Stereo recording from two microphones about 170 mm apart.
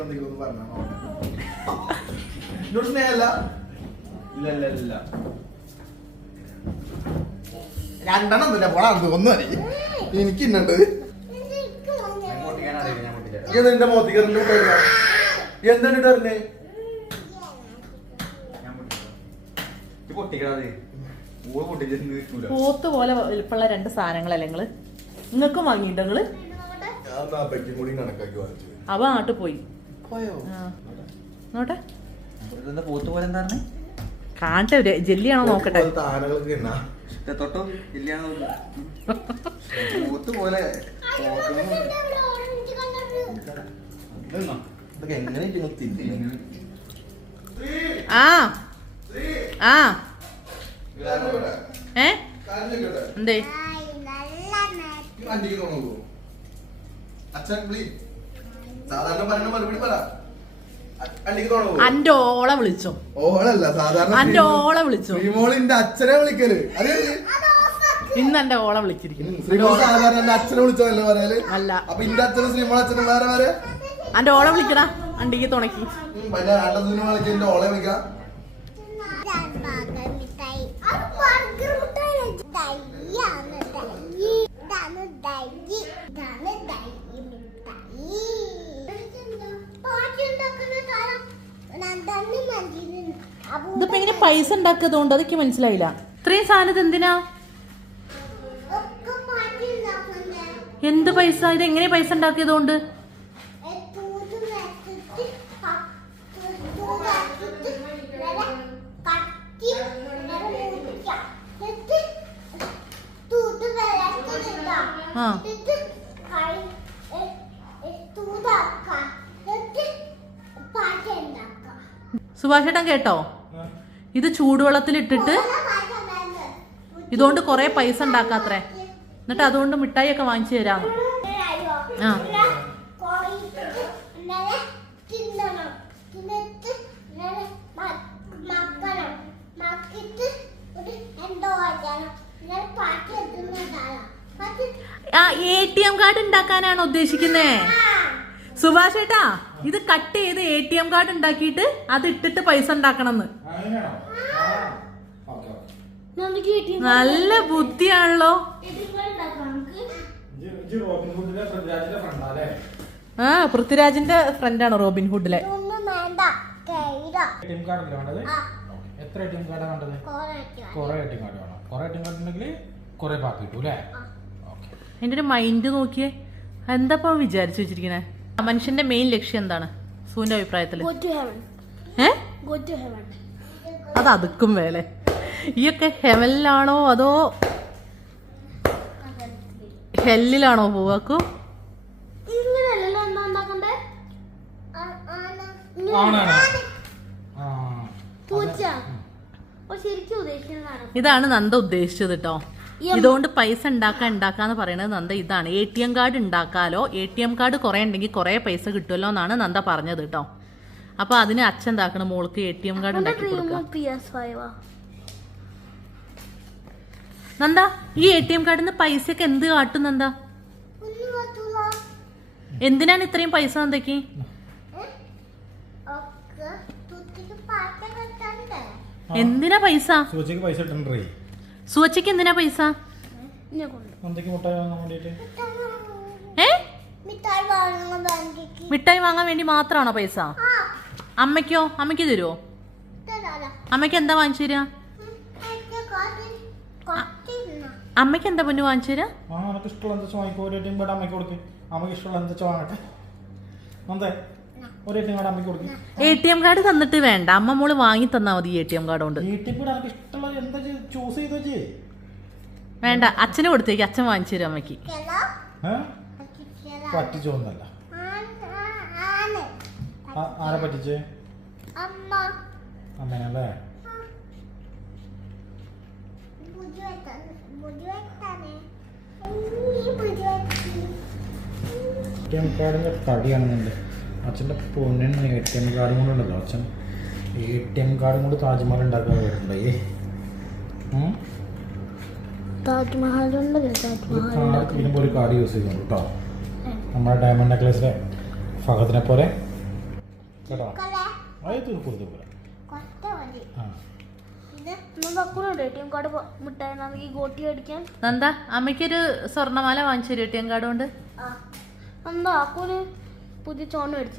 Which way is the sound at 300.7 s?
15° right (ahead or behind).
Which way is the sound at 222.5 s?
5° right (ahead or behind).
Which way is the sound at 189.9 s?
Centre (ahead or behind).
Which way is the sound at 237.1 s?
20° right (ahead or behind).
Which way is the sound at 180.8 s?
20° right (ahead or behind).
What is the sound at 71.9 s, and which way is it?
A man's voice, 25° right (ahead or behind).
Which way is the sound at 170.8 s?
25° right (ahead or behind).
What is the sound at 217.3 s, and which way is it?
A woman's voice, 10° right (ahead or behind).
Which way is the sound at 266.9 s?
25° right (ahead or behind).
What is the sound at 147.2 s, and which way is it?
A woman's voice, 5° right (ahead or behind).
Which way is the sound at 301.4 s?
35° right (ahead or behind).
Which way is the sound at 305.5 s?
5° right (ahead or behind).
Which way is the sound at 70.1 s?
25° right (ahead or behind).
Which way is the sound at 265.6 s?
25° right (ahead or behind).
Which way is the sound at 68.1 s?
10° left (ahead or behind).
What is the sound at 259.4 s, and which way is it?
A woman's voice, 25° right (ahead or behind).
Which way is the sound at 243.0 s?
15° right (ahead or behind).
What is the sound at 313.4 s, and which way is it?
A woman's voice, centre (ahead or behind).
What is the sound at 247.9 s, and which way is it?
A woman's voice, centre (ahead or behind).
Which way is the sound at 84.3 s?
10° right (ahead or behind).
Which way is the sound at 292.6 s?
35° left (ahead or behind).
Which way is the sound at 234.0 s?
30° right (ahead or behind).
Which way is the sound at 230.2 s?
35° right (ahead or behind).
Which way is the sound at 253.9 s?
25° right (ahead or behind).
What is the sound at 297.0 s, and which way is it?
A man's voice, 30° right (ahead or behind).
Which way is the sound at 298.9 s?
35° right (ahead or behind).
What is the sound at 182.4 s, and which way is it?
A woman's voice, 25° right (ahead or behind).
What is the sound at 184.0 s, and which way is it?
A woman's voice, 15° right (ahead or behind).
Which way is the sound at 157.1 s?
5° right (ahead or behind).